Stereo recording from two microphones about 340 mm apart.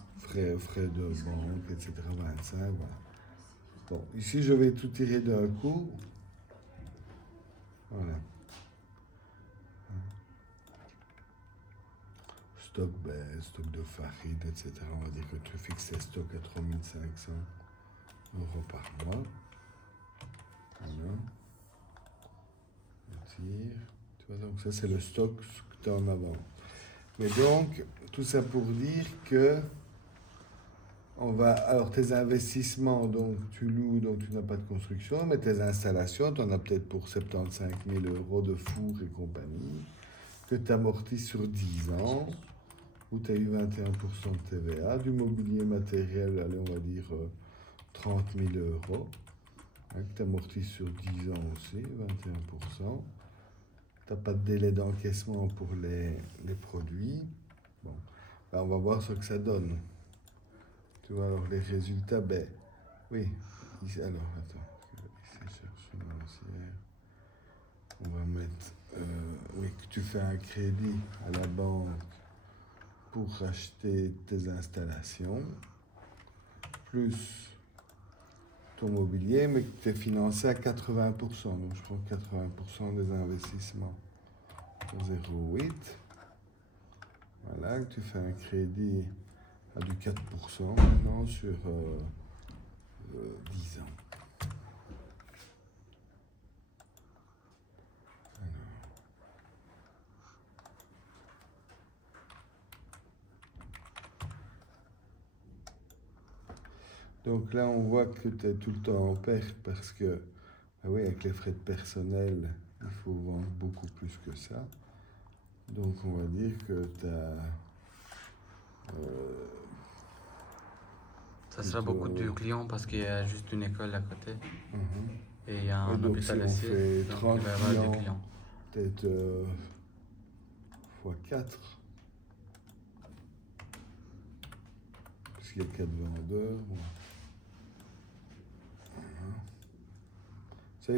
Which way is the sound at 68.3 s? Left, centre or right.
Right.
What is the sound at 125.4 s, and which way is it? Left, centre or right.
Speech, centre.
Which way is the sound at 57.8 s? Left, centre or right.
Right.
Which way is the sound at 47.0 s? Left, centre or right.
Right.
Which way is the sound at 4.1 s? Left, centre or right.
Right.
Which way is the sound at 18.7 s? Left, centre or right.
Right.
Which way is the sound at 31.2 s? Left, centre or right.
Right.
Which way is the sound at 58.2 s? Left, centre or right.
Right.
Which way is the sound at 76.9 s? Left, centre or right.
Right.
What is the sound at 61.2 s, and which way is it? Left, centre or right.
Speech, right.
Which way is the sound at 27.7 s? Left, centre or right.
Right.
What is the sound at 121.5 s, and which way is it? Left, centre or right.
Speech, centre.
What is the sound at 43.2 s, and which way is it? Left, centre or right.
Speech, right.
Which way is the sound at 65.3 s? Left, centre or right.
Right.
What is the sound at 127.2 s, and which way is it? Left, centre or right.
Speech, right.